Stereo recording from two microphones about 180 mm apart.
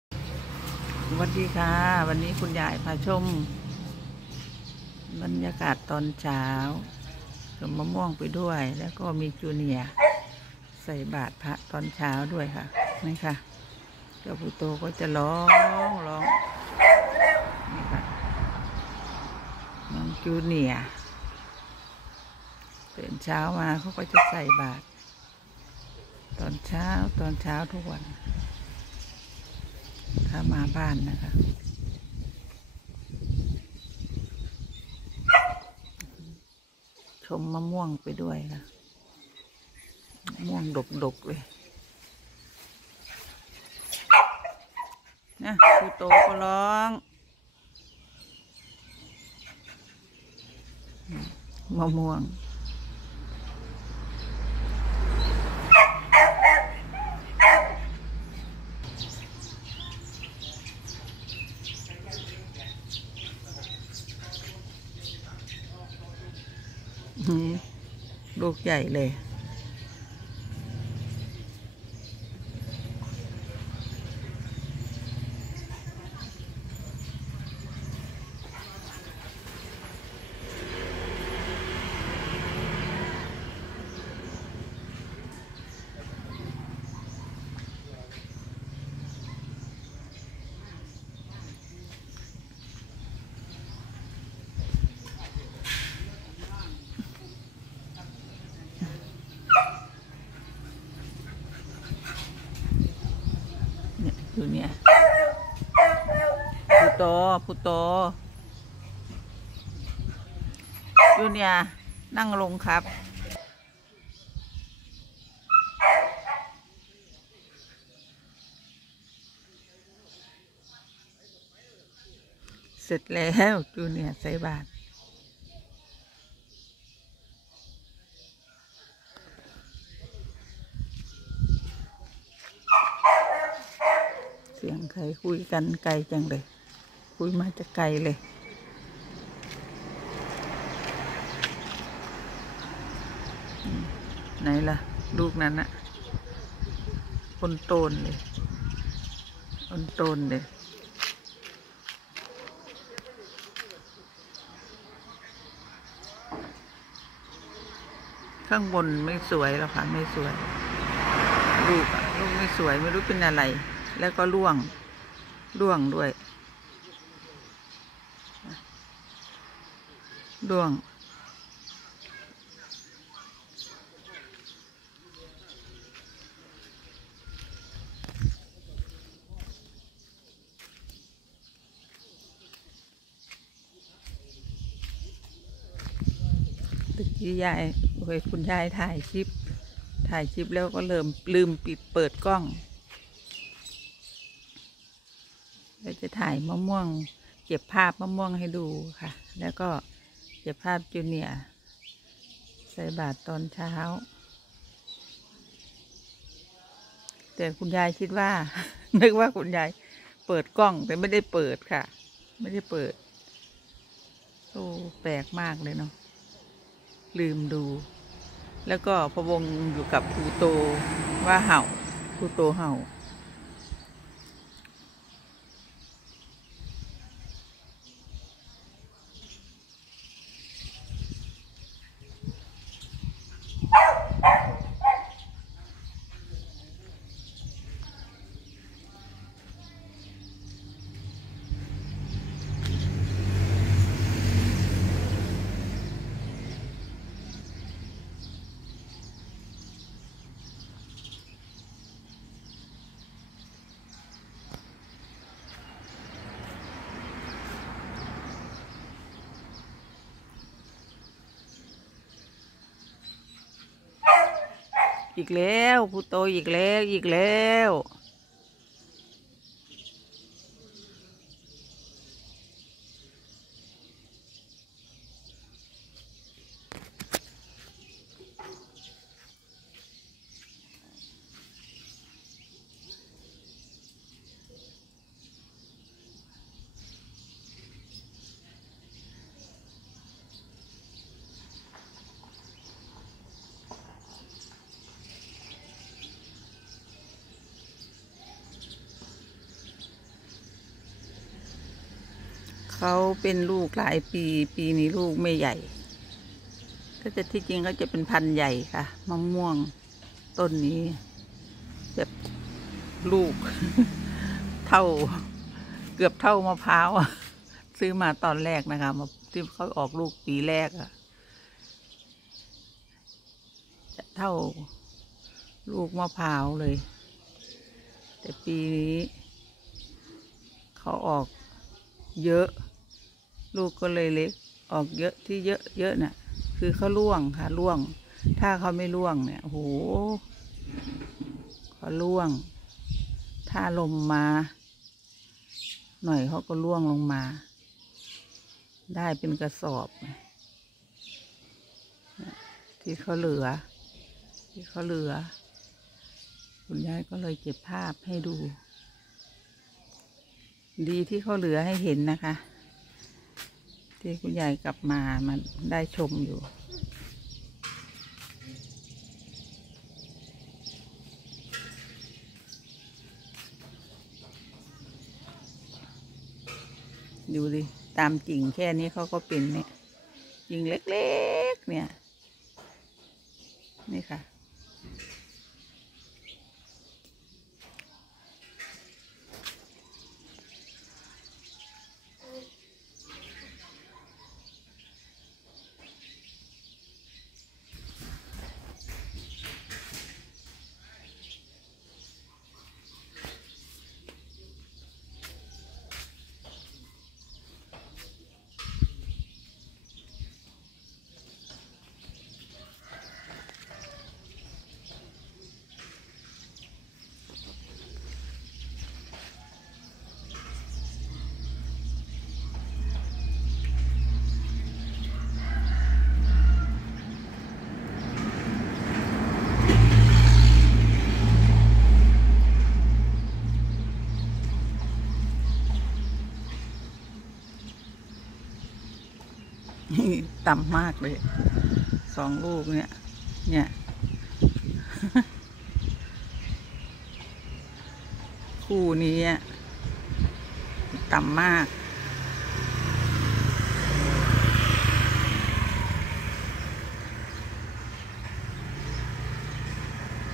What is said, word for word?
สวัสดีค่ะวันนี้คุณยายพาชมบรรยากาศตอนเช้ากับมะม่วงไปด้วยแล้วก็มีจูเนียร์ใส่บาตรพระตอนเช้าด้วยค่ะนี่ค่ะเจ้าปู่โตก็จะร้องร้องนี่ค่ะน้องจูเนียร์ตื่นเช้ามาเขาก็จะใส่บาตรตอนเช้าตอนเช้าทุกวันถ้ามาบ้านนะคะชมมะม่วงไปด้วยค่ะมะม่วงดกๆเลยนะปู่โตก็ร้องมะม่วงลูกใหญ่เลยดูเนี่ยปู่โตปู่โตดูเนี่ยนั่งลงครับเสร็จแล้วดูเนี่ยใส่บาตรเสียงใครคุยกันไกลจังเลยคุยมาจะไกลเลยไหนล่ะลูกนั้นอะคนโตนเลยคนโตนเลยข้างบนไม่สวยหรอกค่ะไม่สวยลูกอะลูกไม่สวยไม่รู้เป็นอะไรแล้วก็ร่วงร่วงด้วยร่วงตะกี้ยายโอ้ยคุณยายถ่ายคลิปถ่ายคลิปแล้วก็เริ่มลืมปิดเปิดกล้องเราจะถ่ายมะม่วงเก็บภาพมะม่วงให้ดูค่ะแล้วก็เก็บภาพจูเนียร์ใส่บาตรตอนเช้าแต่คุณยายคิดว่า นึกว่าคุณยายเปิดกล้องแต่ไม่ได้เปิดค่ะไม่ได้เปิดโอ้แปลกมากเลยเนาะลืมดูแล้วก็พะวงอยู่กับปู่โตว่าเห่าปู่โตเห่า อีกแล้วครูโตอีกแล้วอีกแล้วเขาเป็นลูกหลายปีปีนี้ลูกไม่ใหญ่ก็จะที่จริงเขาจะเป็นพันธุ์ใหญ่ค่ะมะม่วงต้นนี้แบบลูก เท่าเกือบเท่ามะพร้าวซื้อมาตอนแรกนะคะที่เขาออกลูกปีแรกอะจะเท่าลูกมะพร้าวเลยแต่ปีนี้เขาออกเยอะลูกก็เลยเล็กออกเยอะที่เยอะเยอะเนี่ยคือเขาร่วงค่ะร่วงถ้าเขาไม่ร่วงเนี่ยโหเขาร่วงถ้าลมมาหน่อยเขาก็ร่วงลงมาได้เป็นกระสอบที่เขาเหลือที่เขาเหลือคุณยายก็เลยเก็บภาพให้ดูดีที่เขาเหลือให้เห็นนะคะที่คุณยายกลับมามันได้ชมอยู่ดูดิตามกิ่งแค่นี้เขาก็เป็นเนี่ยกิ่งเล็กๆเนี่ยนี่ค่ะต่ำมากเลยสองลูกเนี่ยเนี่ยคู่นี้ต่ำมาก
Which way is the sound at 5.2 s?
Centre (ahead or behind).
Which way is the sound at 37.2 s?
5° right (ahead or behind).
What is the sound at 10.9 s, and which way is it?
Speech, centre (ahead or behind).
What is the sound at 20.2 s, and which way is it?
Speech, 10° left (ahead or behind).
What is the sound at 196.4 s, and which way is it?
Speech, 5° right (ahead or behind).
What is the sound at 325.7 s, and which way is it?
Speech, 5° right (ahead or behind).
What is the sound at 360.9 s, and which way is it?
Speech, 5° right (ahead or behind).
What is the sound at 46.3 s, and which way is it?
Dog, centre (ahead or behind).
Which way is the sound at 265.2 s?
5° right (ahead or behind).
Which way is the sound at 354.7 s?
Centre (ahead or behind).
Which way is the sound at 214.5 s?
5° right (ahead or behind).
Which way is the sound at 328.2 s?
5° right (ahead or behind).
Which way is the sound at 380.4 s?
Centre (ahead or behind).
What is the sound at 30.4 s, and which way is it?
Speech, centre (ahead or behind).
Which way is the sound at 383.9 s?
Centre (ahead or behind).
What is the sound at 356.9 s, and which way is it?
Speech, centre (ahead or behind).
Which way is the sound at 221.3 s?
10° right (ahead or behind).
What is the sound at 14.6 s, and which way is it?
Speech, centre (ahead or behind).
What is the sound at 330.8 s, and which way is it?
Speech, centre (ahead or behind).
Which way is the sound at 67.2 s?
5° right (ahead or behind).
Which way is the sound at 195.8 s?
5° right (ahead or behind).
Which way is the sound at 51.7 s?
5° right (ahead or behind).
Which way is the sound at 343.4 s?
5° right (ahead or behind).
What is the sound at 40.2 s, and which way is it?
Speech, centre (ahead or behind).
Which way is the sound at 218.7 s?
5° right (ahead or behind).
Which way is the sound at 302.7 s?
Centre (ahead or behind).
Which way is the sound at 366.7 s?
40° right (ahead or behind).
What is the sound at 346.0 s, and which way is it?
Speech, 5° right (ahead or behind).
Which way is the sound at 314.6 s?
Centre (ahead or behind).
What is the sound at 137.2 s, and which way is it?
Speech, 10° left (ahead or behind).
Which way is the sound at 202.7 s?
5° right (ahead or behind).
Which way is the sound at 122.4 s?
Centre (ahead or behind).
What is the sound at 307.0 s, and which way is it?
Speech, centre (ahead or behind).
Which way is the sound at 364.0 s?
5° right (ahead or behind).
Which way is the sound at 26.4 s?
Centre (ahead or behind).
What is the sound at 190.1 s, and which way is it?
Speech, centre (ahead or behind).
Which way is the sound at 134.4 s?
15° left (ahead or behind).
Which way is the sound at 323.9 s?
Centre (ahead or behind).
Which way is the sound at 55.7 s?
70° left (ahead or behind).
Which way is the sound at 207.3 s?
Centre (ahead or behind).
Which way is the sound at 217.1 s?
5° right (ahead or behind).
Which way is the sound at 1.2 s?
Centre (ahead or behind).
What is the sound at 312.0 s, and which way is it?
Speech, centre (ahead or behind).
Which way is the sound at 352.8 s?
Centre (ahead or behind).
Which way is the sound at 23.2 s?
Centre (ahead or behind).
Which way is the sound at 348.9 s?
5° right (ahead or behind).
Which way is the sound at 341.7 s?
5° right (ahead or behind).